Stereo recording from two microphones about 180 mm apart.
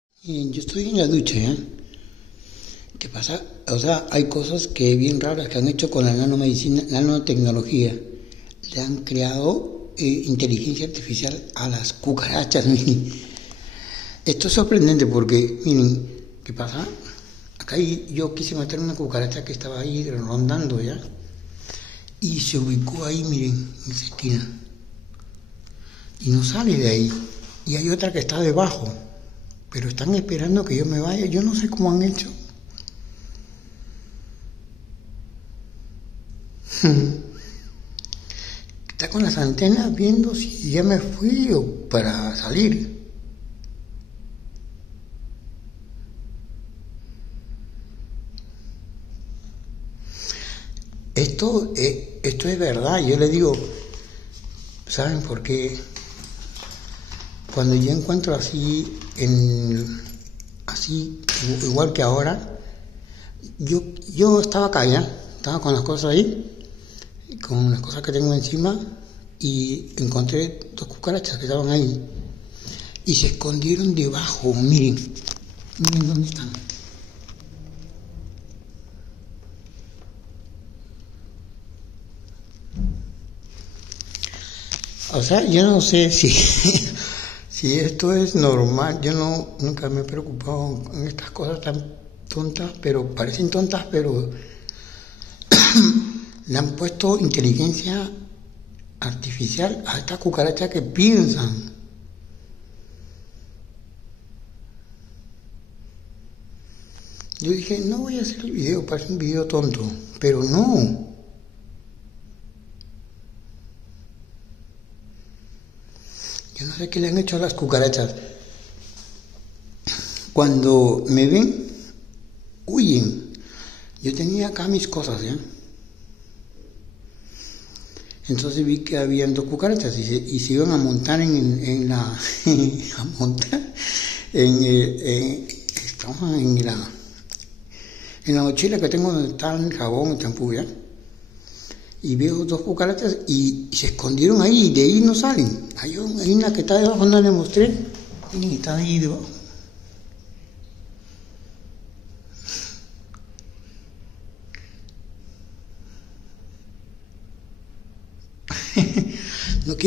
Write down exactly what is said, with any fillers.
Y yo estoy en la ducha, ¿eh? ¿Qué pasa? O sea, hay cosas que bien raras que han hecho con la nanomedicina, nanotecnología. Le han creado eh, inteligencia artificial a las cucarachas. Esto es sorprendente porque, miren, ¿qué pasa? Acá yo quise matar una cucaracha que estaba ahí rondando ya. Y se ubicó ahí, miren, en esa esquina. Y no sale de ahí. Y hay otra que está debajo. Pero están esperando que yo me vaya. Yo no sé cómo han hecho. Está con las antenas viendo si ya me fui o para salir. Esto, eh, esto es verdad. Yo le digo, ¿saben por qué? Cuando yo encuentro así, en, así igual que ahora, yo, yo estaba acá ya, estaba con las cosas ahí, con las cosas que tengo encima, y encontré dos cucarachas que estaban ahí, y se escondieron debajo, miren, miren dónde están. O sea, yo no sé si, si esto es normal. Yo no nunca me he preocupado en estas cosas tan tontas, pero parecen tontas, pero le han puesto inteligencia artificial a estas cucarachas que piensan. Yo dije, no voy a hacer el video, parece un video tonto, pero no. Yo no sé qué le han hecho a las cucarachas. Cuando me ven, huyen. Yo tenía acá mis cosas, ¿ya? Entonces vi que habían dos cucarachas y se, y se iban a montar en, en la... a montar en, en, en la... en la mochila que tengo donde está el jabón, el champú, ¿ya? Y veo dos cucarachas y, y se escondieron ahí, y de ahí no salen. Hay, un, hay una que está debajo, no le mostré. Miren, está ahí debajo. No quiero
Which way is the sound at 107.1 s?
15° left (ahead or behind).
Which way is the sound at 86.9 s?
15° left (ahead or behind).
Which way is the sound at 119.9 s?
15° left (ahead or behind).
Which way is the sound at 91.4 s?
15° left (ahead or behind).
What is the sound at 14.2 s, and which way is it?
Speech, 25° left (ahead or behind).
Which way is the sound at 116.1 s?
15° left (ahead or behind).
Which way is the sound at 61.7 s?
15° left (ahead or behind).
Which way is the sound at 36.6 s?
10° left (ahead or behind).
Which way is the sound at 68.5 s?
25° left (ahead or behind).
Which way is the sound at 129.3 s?
15° left (ahead or behind).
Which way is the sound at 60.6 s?
15° left (ahead or behind).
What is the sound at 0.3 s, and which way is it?
Speech, 25° left (ahead or behind).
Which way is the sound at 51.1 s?
15° left (ahead or behind).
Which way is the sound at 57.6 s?
20° left (ahead or behind).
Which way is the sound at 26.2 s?
Centre (ahead or behind).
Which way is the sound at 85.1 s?
40° left (ahead or behind).